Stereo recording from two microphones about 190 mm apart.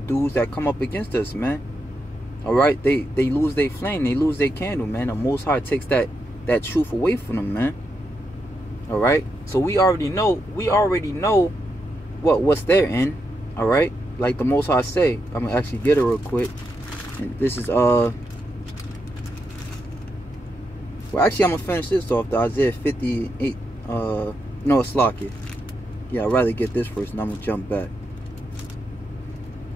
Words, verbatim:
dudes that come up against us, man. All right, they they lose their flame, they lose their candle, man. The Most High takes that that truth away from them, man. All right, so we already know, we already know what what's there in. All right, like the Most High say. I'm gonna actually get it real quick. And this is uh. Well, actually, I'm gonna finish this off. The Isaiah fifty-eight. Uh, no, it's Slocky. Yeah, I'd rather get this first, and I'm gonna jump back.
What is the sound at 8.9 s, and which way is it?
Speech, 15° left (ahead or behind).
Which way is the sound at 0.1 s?
15° left (ahead or behind).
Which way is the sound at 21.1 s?
15° left (ahead or behind).